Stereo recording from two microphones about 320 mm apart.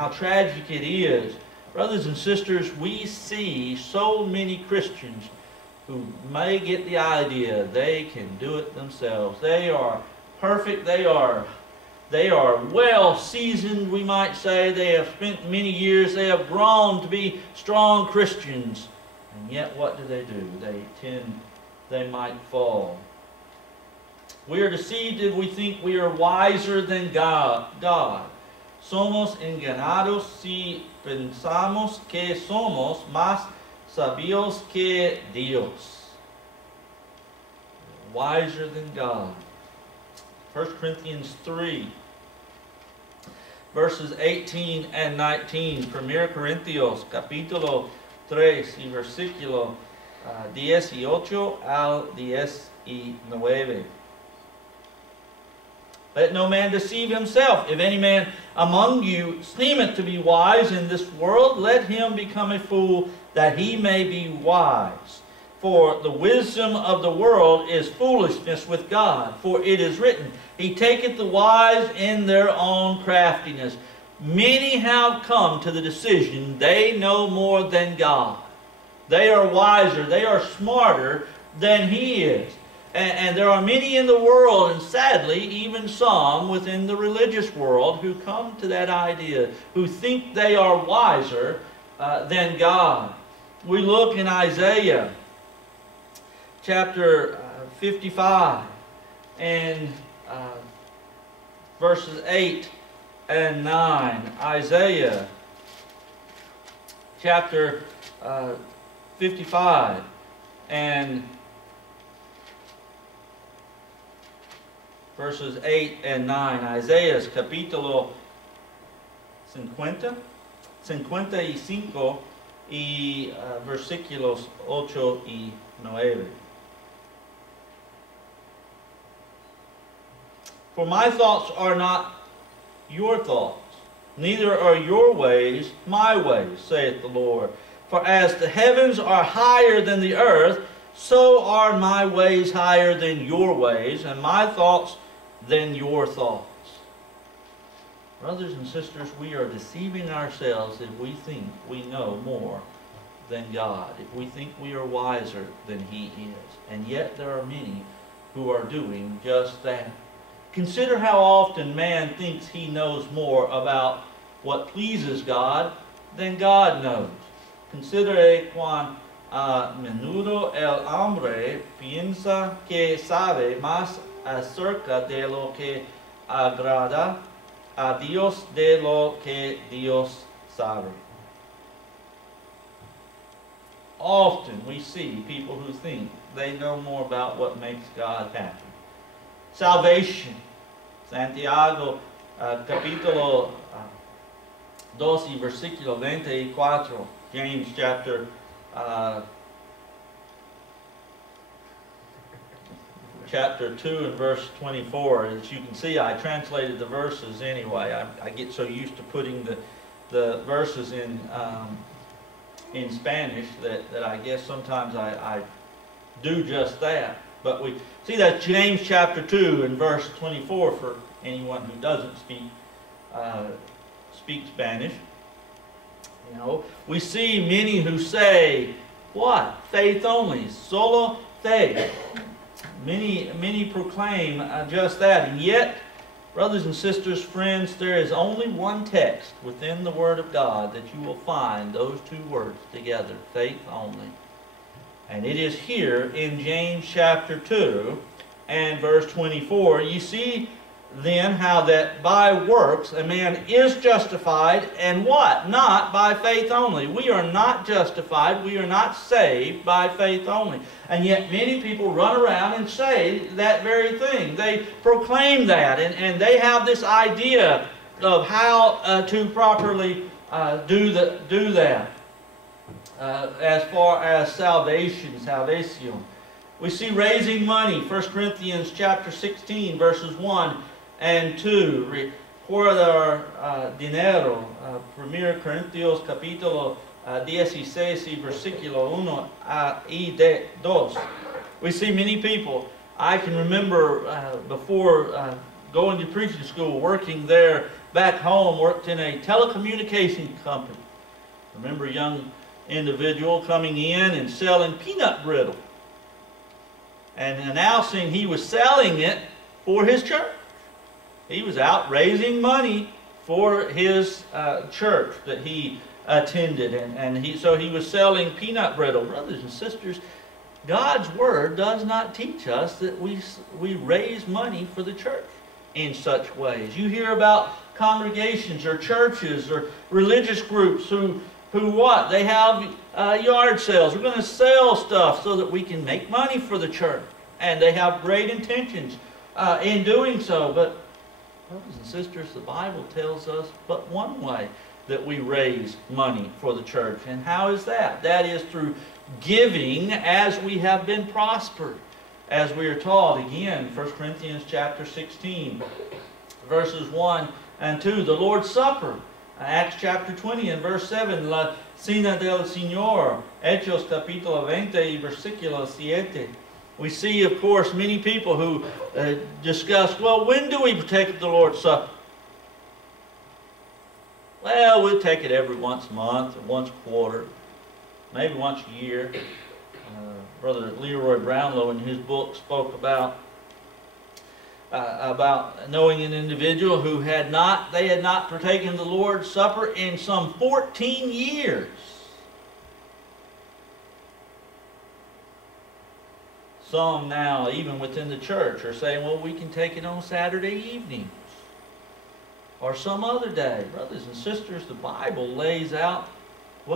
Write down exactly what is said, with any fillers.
How tragic it is. Brothers and sisters, we see so many Christians who may get the idea they can do it themselves. They are perfect. They are, they are well seasoned, we might say. They have spent many years. They have grown to be strong Christians. And yet what do they do? They tend, they might fall. We are deceived if we think we are wiser than God. God. Somos engañados si pensamos que somos más sabios que Dios. Wiser than God. First Corinthians three, verses eighteen and nineteen. Primera Corintios, capítulo tres y versículo uh, dieciocho al diecinueve. Let no man deceive himself. If any man among you seemeth to be wise in this world, let him become a fool, that he may be wise. For the wisdom of the world is foolishness with God. For it is written, He taketh the wise in their own craftiness. Many have come to the decision they know more than God. They are wiser. They are smarter than He is. And, and there are many in the world, and sadly, even some within the religious world, who come to that idea, who think they are wiser uh, than God. We look in Isaiah chapter uh, fifty-five and uh, verses eight and nine. Isaiah chapter uh, fifty-five and verses eight and nine. Isaías capítulo cincuenta, cincuenta y cinco y uh, versículos ocho y nueve. For my thoughts are not your thoughts, neither are your ways my ways, saith the Lord. For as the heavens are higher than the earth, so are my ways higher than your ways, and my thoughts than your thoughts. Brothers and sisters, we are deceiving ourselves if we think we know more than God, if we think we are wiser than He is. And yet there are many who are doing just that. Consider how often man thinks he knows more about what pleases God than God knows. Considere cuán a menudo el hombre piensa que sabe más acerca de lo que agrada a Dios de lo que Dios sabe. Often we see people who think they know more about what makes God happy. Salvation. Santiago uh, capítulo uh, dos y versículo veinticuatro. James chapter uh, chapter two and verse twenty-four. As you can see, I translated the verses anyway. I, I get so used to putting the, the verses in um, in Spanish that, that I guess sometimes I, I do just that. But we see that James chapter two and verse twenty-four for anyone who doesn't speak uh, speak Spanish. You know, we see many who say, what? Faith only, solo fe. Many, many proclaim uh, just that. And yet, brothers and sisters, friends, there is only one text within the Word of God that you will find those two words together, faith only. And it is here in James chapter two and verse twenty-four. You see then how that by works a man is justified, and what? Not by faith only. We are not justified, we are not saved by faith only. And yet many people run around and say that very thing. They proclaim that, and, and they have this idea of how uh, to properly uh, do, the, do that. Uh, as far as salvation, salvation. We see raising money, First Corinthians chapter sixteen, verses one and two. Recuerda uh, dinero, uh, Primera Corintios capítulo uh, dieciséis y versículo uno y dos. We see many people. I can remember uh, before uh, going to preaching school, working there back home, worked in a telecommunication company. Remember a young individual coming in and selling peanut brittle and announcing he was selling it for his church. He was out raising money for his uh, church that he attended, and, and he, so he was selling peanut brittle. Brothers and sisters, God's Word does not teach us that we, we raise money for the church in such ways. You hear about congregations or churches or religious groups who Who what? They have uh, yard sales. We're going to sell stuff so that we can make money for the church. And they have great intentions uh, in doing so. But, brothers and sisters, the Bible tells us but one way that we raise money for the church. And how is that? That is through giving as we have been prospered. As we are taught again, First Corinthians chapter sixteen, verses one and two. The Lord's Supper. Acts chapter twenty and verse seven, La Cena del Señor, Hechos capítulo veinte y versículo siete. We see, of course, many people who uh, discuss, well, when do we partake of the Lord's Supper? Well, we'll take it every once a month, or once a quarter, maybe once a year. Uh, Brother Leroy Brownlow in his book spoke about Uh, about knowing an individual who had not, they had not partaken the Lord's Supper in some fourteen years. Some now, even within the church, are saying, well, we can take it on Saturday evenings or some other day. Brothers and sisters, the Bible lays out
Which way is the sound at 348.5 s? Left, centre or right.
Centre.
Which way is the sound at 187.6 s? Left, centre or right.
Centre.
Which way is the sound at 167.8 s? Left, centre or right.
Centre.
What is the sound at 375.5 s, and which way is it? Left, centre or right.
Speech, centre.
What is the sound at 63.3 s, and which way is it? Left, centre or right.
A man's voice, centre.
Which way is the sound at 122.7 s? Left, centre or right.
Centre.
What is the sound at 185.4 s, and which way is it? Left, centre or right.
Speech, right.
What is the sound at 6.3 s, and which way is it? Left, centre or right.
A man's voice, centre.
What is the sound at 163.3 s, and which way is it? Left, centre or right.
Speech, centre.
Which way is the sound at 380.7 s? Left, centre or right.
Centre.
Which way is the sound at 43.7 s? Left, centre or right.
Centre.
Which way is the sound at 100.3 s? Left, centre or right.
Centre.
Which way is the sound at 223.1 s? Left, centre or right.
Centre.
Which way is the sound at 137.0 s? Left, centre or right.
Right.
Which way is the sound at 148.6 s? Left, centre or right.
Centre.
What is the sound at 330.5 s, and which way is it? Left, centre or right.
A man's voice, centre.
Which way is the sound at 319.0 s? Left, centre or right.
Centre.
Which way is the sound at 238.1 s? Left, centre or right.
Centre.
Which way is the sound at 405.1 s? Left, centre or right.
Centre.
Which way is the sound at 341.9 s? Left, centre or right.
Centre.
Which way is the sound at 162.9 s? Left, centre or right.
Right.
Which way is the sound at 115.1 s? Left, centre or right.
Centre.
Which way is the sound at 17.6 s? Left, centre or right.
Centre.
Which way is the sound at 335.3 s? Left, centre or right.
Centre.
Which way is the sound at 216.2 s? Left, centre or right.
Centre.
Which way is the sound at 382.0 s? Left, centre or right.
Centre.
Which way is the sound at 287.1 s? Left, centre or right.
Centre.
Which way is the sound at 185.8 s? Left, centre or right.
Centre.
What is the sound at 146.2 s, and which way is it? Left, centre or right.
A man's voice, right.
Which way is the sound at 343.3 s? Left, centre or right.
Centre.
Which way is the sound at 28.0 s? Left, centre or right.
Centre.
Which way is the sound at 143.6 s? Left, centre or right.
Centre.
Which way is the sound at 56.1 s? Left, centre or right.
Centre.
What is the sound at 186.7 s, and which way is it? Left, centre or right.
Speech, centre.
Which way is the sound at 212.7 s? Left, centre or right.
Centre.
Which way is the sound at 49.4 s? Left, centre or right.
Centre.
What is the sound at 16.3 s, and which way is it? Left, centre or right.
Speech, centre.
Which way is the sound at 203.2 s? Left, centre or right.
Centre.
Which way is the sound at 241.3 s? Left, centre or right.
Centre.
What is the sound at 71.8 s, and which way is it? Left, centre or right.
A man's voice, centre.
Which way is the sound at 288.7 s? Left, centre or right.
Centre.